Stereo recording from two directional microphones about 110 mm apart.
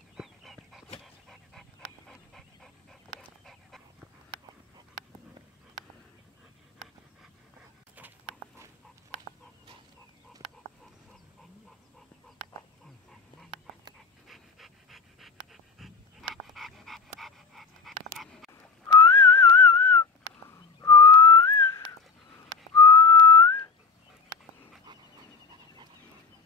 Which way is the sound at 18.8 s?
25° left (ahead or behind).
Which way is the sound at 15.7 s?
Centre (ahead or behind).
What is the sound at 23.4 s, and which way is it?
Whistling, 25° left (ahead or behind).